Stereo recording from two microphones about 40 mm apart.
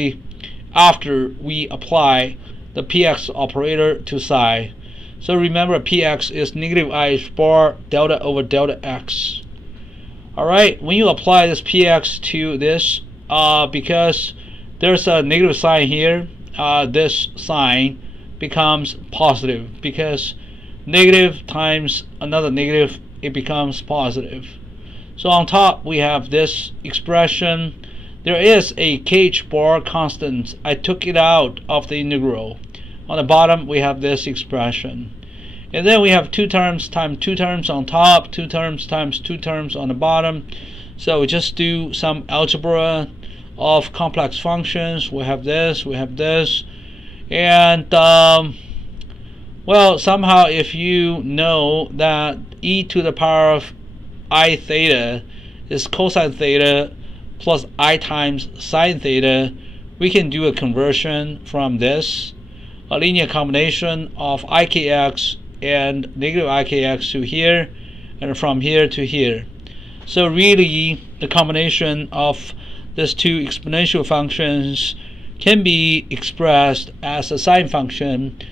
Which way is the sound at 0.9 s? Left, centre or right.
Right.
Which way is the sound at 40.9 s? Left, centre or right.
Centre.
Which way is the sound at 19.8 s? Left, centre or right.
Right.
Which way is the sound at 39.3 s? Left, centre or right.
Right.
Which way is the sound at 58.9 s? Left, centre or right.
Centre.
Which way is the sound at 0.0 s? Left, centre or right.
Right.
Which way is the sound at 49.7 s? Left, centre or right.
Centre.